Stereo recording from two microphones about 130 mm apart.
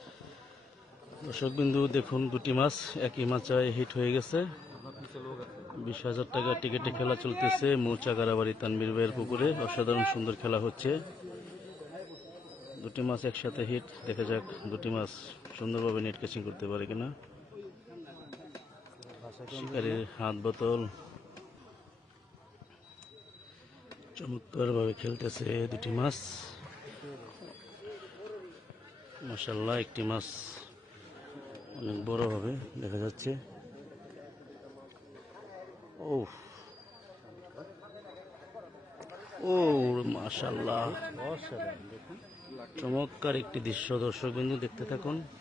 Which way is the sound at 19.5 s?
5° left (ahead or behind).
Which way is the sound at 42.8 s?
15° right (ahead or behind).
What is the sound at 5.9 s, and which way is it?
Speech, 10° left (ahead or behind).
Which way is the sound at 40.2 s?
10° right (ahead or behind).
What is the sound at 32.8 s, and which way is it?
Speech, 20° right (ahead or behind).